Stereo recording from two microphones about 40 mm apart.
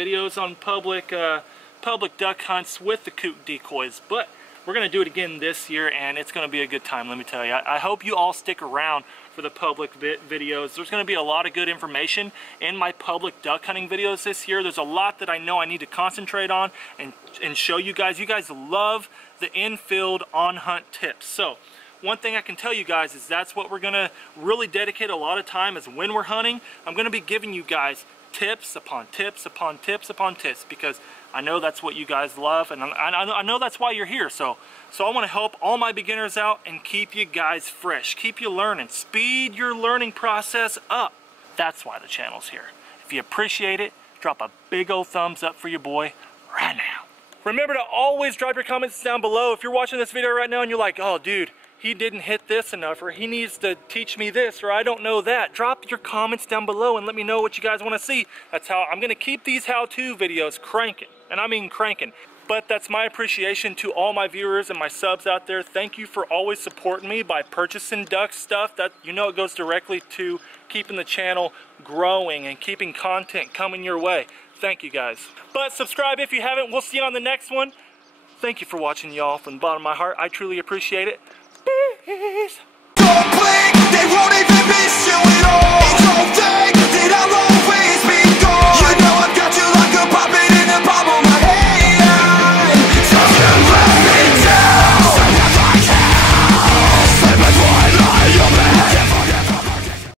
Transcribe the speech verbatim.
videos on public uh, public duck hunts with the Kook decoys, but we're going to do it again this year, and it's going to be a good time, let me tell you. I, I hope you all stick around for the public vi videos. There's going to be a lot of good information in my public duck hunting videos this year. There's a lot that I know I need to concentrate on and, and show you guys. You guys love the in-field on-hunt tips. So one thing I can tell you guys is that's what we're going to really dedicate a lot of time is when we're hunting. I'm going to be giving you guys tips upon tips upon tips upon tips because I know that's what you guys love, and I, I, I know that's why you're here. So so I want to help all my beginners out and keep you guys fresh, keep you learning, speed your learning process up. That's why the channel's here. If you appreciate it, drop a big old thumbs up for your boy right now. Remember to always drop your comments down below. If you're watching this video right now and you're like, oh dude, he didn't hit this enough, or he needs to teach me this, or I don't know that, drop your comments down below and let me know what you guys want to see. That's how I'm going to keep these how-to videos cranking, and I mean cranking. But that's my appreciation to all my viewers and my subs out there. Thank you for always supporting me by purchasing duck stuff. That, you know, it goes directly to keeping the channel growing and keeping content coming your way. Thank you guys. But subscribe if you haven't. We'll see you on the next one. Thank you for watching, y'all, from the bottom of my heart. I truly appreciate it. Peace. Don't blink, they won't even miss you at all. Don't think that I'll always be gone. You know I've got you like a puppet in the palm of my hand. So you let me down. Sometimes I can. Say my boy, lie, you're bad.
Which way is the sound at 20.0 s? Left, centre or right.
Centre.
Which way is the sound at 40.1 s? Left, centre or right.
Centre.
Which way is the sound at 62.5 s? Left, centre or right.
Left.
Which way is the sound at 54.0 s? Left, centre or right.
Left.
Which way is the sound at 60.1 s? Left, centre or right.
Centre.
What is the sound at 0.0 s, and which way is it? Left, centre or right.
Speech, centre.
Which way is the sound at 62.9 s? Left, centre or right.
Centre.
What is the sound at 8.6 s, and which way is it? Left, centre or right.
Speech, centre.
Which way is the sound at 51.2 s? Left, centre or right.
Centre.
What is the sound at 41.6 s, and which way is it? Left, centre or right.
Speech, centre.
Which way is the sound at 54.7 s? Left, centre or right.
Centre.